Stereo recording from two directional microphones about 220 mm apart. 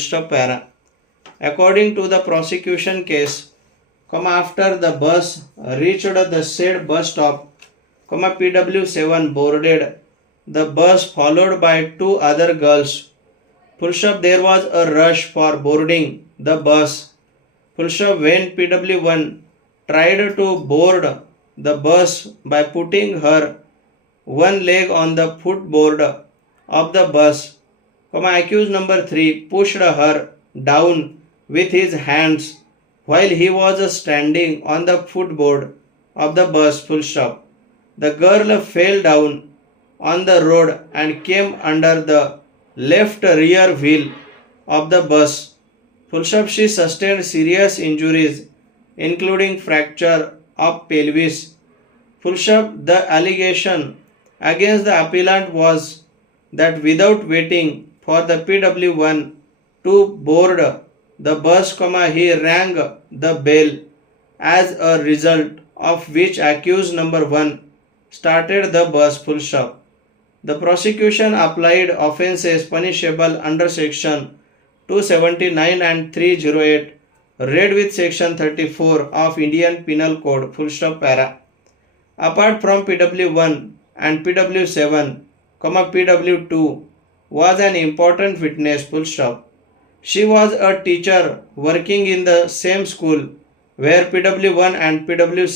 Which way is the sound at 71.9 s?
45° left (ahead or behind).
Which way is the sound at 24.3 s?
45° left (ahead or behind).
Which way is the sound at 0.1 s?
45° left (ahead or behind).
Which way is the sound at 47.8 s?
45° left (ahead or behind).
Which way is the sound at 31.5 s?
45° left (ahead or behind).